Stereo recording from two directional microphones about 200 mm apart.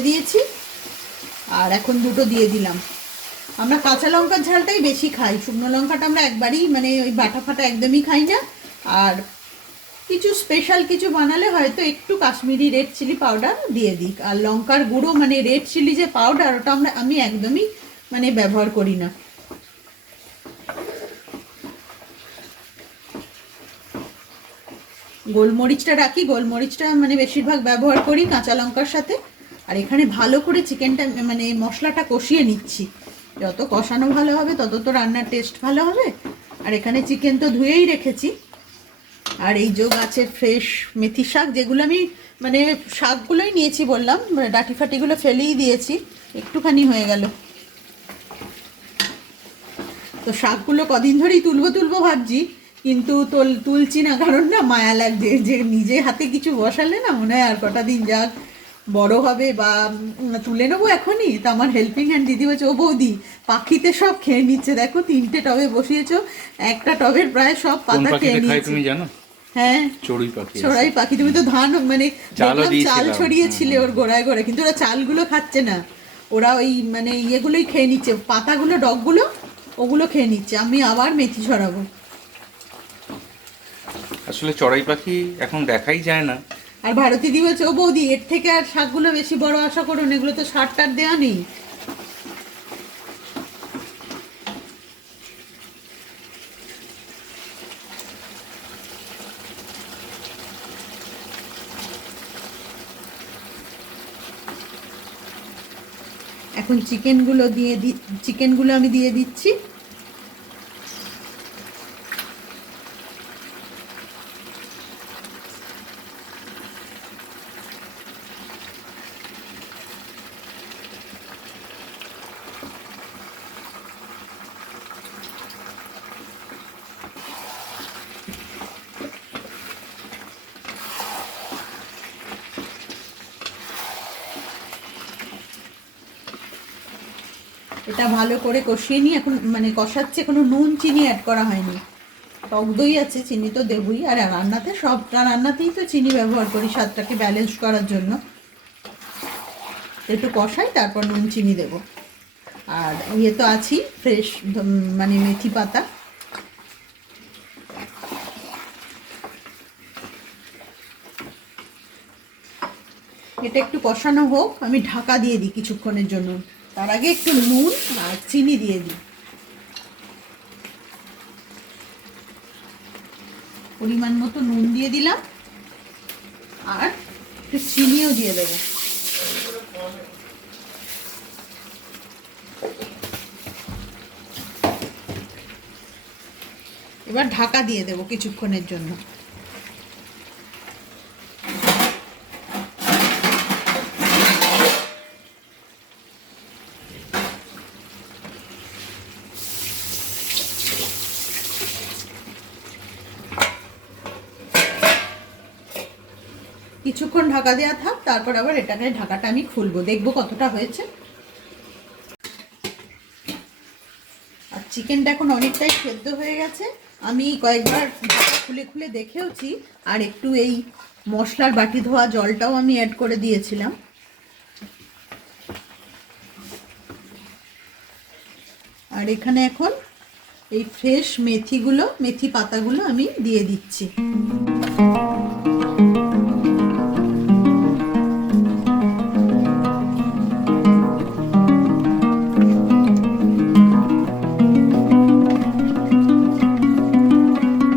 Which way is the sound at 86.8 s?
40° right (ahead or behind).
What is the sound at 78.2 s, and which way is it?
A woman's voice, 40° right (ahead or behind).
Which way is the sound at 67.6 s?
45° right (ahead or behind).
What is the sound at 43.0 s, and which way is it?
A woman's voice, 30° right (ahead or behind).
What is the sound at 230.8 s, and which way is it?
Speech, 50° right (ahead or behind).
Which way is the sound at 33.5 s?
40° right (ahead or behind).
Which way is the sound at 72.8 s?
45° right (ahead or behind).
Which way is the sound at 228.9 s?
45° right (ahead or behind).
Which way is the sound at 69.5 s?
45° right (ahead or behind).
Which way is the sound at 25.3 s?
40° right (ahead or behind).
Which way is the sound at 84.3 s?
Centre (ahead or behind).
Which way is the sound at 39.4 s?
40° right (ahead or behind).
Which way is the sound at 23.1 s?
20° left (ahead or behind).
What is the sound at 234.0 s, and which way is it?
Music, centre (ahead or behind).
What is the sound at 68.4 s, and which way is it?
Speech, 5° right (ahead or behind).